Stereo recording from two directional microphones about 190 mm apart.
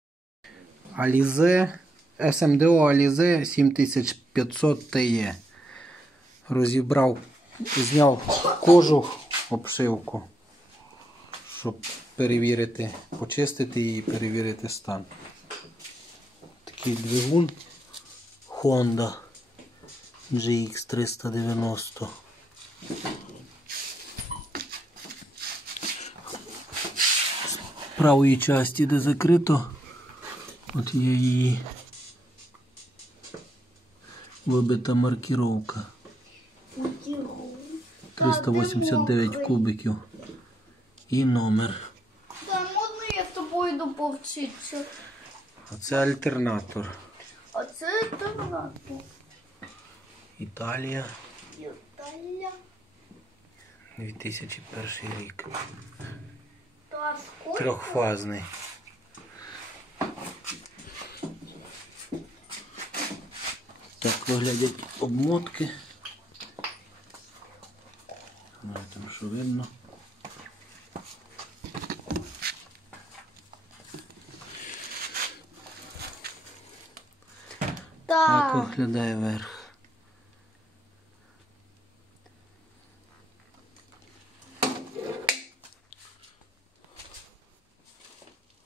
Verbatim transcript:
Alize, ес ем ді о Alize сім тисяч п'ятсот Ті Є. Розібрав, зняв кожух, обшивку, щоб перевірити, почистити і перевірити стан. Такий двигун Honda джі ікс триста дев'яносто. З правої частини, де закрито, от є її вибита маркіровка. триста вісімдесят дев'ять кубиків. І номер. Так, можна я з тобою йду повчитися? А це альтернатор. А це альтернатор. Італія. Італія. дві тисячі перший рік. Трьохфазний. Так виглядять обмотки. Там що видно. Так виглядає верх.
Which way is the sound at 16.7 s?
25° left (ahead or behind).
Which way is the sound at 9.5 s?
10° left (ahead or behind).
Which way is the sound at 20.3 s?
20° left (ahead or behind).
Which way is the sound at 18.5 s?
20° left (ahead or behind).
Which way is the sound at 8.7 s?
20° left (ahead or behind).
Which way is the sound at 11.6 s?
5° left (ahead or behind).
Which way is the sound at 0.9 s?
5° right (ahead or behind).